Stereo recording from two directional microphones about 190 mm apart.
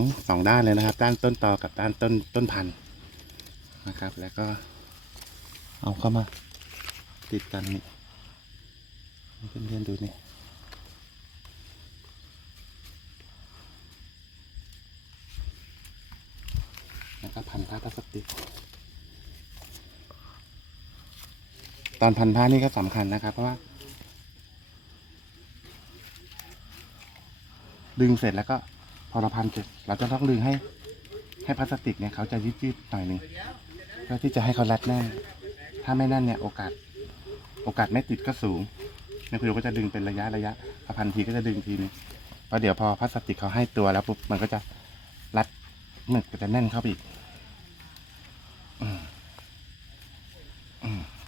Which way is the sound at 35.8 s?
20° right (ahead or behind).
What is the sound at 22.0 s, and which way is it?
Speech, 40° right (ahead or behind).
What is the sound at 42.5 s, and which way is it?
Speech, 25° right (ahead or behind).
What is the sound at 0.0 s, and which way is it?
Speech, 50° right (ahead or behind).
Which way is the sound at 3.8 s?
50° right (ahead or behind).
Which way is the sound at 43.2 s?
15° right (ahead or behind).